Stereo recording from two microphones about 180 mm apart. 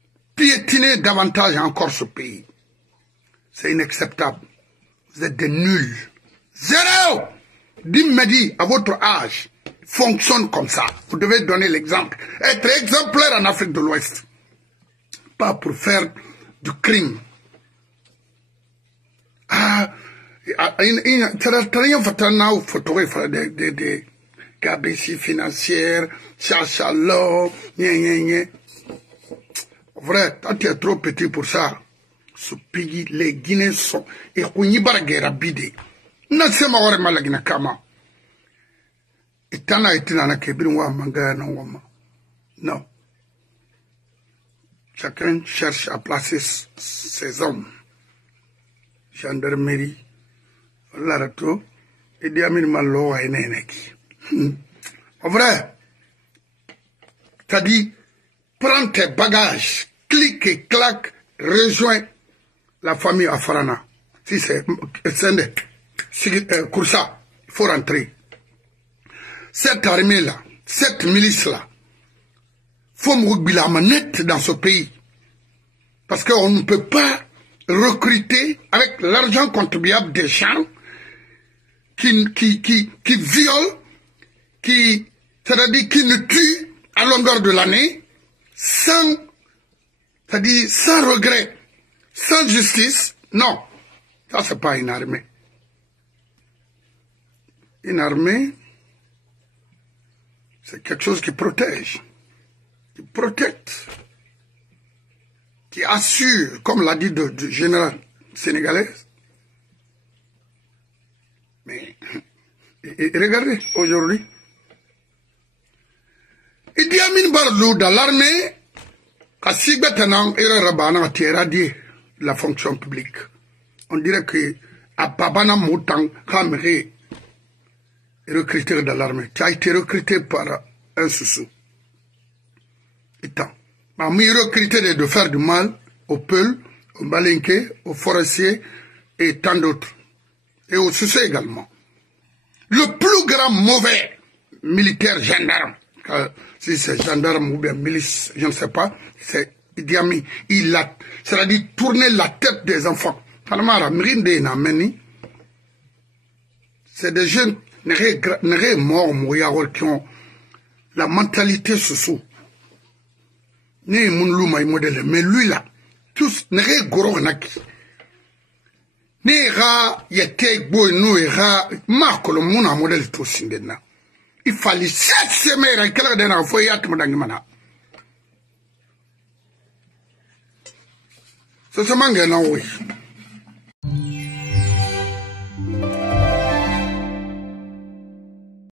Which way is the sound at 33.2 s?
10° left (ahead or behind).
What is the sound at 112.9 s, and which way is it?
Speech, 10° left (ahead or behind).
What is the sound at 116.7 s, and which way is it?
Speech, centre (ahead or behind).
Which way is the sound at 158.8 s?
Centre (ahead or behind).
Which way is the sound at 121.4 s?
10° left (ahead or behind).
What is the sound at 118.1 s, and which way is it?
Speech, centre (ahead or behind).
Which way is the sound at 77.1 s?
10° left (ahead or behind).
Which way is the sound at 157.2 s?
5° left (ahead or behind).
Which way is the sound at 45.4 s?
10° left (ahead or behind).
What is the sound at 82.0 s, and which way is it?
A man's voice, 10° left (ahead or behind).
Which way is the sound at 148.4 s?
10° left (ahead or behind).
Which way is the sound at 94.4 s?
10° left (ahead or behind).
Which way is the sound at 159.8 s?
15° left (ahead or behind).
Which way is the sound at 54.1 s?
15° left (ahead or behind).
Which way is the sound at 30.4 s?
10° left (ahead or behind).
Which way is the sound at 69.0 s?
10° left (ahead or behind).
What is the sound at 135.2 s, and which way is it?
A man's voice, 15° left (ahead or behind).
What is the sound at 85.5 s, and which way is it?
A man's voice, 15° left (ahead or behind).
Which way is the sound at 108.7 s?
10° left (ahead or behind).